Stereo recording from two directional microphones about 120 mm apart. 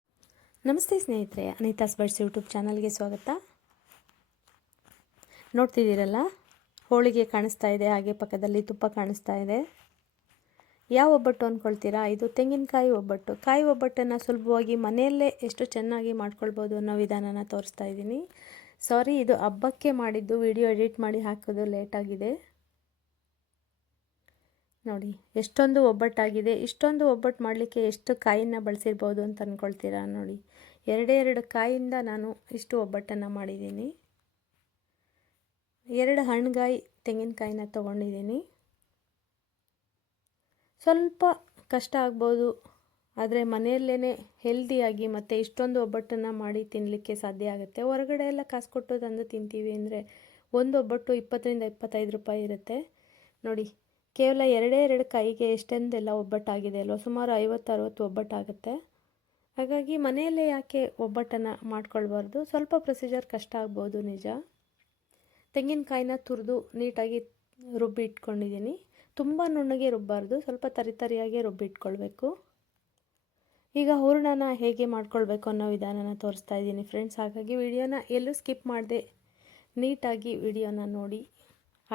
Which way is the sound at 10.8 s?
45° left (ahead or behind).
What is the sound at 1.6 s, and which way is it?
Speech, 45° left (ahead or behind).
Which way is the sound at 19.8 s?
25° left (ahead or behind).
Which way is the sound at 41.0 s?
40° left (ahead or behind).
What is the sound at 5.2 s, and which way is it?
Speech, 45° left (ahead or behind).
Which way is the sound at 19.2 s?
55° left (ahead or behind).